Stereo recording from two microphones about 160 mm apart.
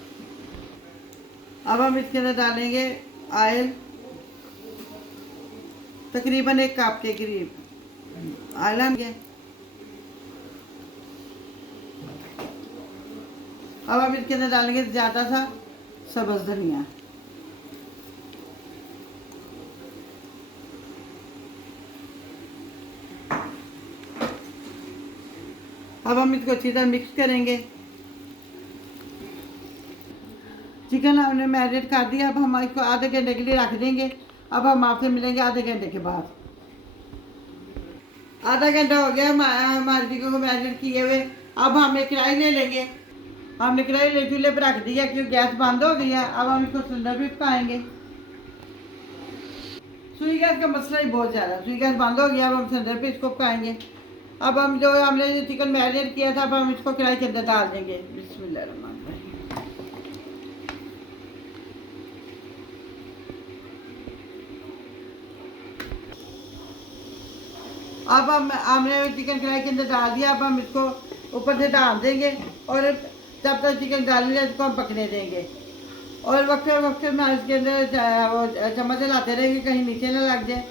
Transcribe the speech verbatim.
अब हम इसके अंदर डालेंगे ऑयल, तकरीबन एक कप के करीब ऑयल लेंगे। अब हम इसके अंदर डालेंगे ज़्यादा सा सब्ज़ धनिया, अब हम इसको अच्छी तरह मिक्स करेंगे। चिकन हमने मैरिनेट कर दिया, अब हम इसको आधे घंटे के लिए रख देंगे। अब हम आपसे मिलेंगे आधे घंटे के बाद। आधा घंटा हो गया हमारे चिकन को मैरिनेट किए हुए। अब हम एक कढ़ाई ले लेंगे, हमने कढ़ाई ले चूल्हे पर रख दिया क्योंकि गैस बंद हो गई है। अब हम इसको सिलेंडर भी पकाएंगे। सुई गैस का मसला ही बहुत ज़्यादा, सुई गैस बंद हो गया। अब हम सिलेंडर पे इसको पकाएंगे। अब हम जो हमने जो चिकन मैरिनेट किया था, अब हम इसको कढ़ाई के अंदर डाल देंगे। बिस्मिल्लाहिर्रहमानिर्रहीम। अब हम हमने चिकन कढ़ाई के अंदर डाल दिया। अब हम इसको ऊपर से डाल देंगे और जब तक चिकन डाल लिया इसको हम पकने देंगे। और वक्त वक्त में इसके अंदर चम्मच चलाते रहेंगे कहीं नीचे ना लग जाए।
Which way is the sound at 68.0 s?
20° left (ahead or behind).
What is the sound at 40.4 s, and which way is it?
Speech, 25° right (ahead or behind).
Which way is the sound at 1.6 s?
20° left (ahead or behind).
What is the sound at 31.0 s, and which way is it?
A woman's voice, 30° left (ahead or behind).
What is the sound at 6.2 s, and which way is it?
Speech, 20° left (ahead or behind).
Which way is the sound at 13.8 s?
20° left (ahead or behind).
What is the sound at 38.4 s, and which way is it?
A man's voice, 30° right (ahead or behind).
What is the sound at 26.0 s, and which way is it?
A woman's voice, 20° left (ahead or behind).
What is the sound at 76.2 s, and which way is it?
A man's voice, 30° left (ahead or behind).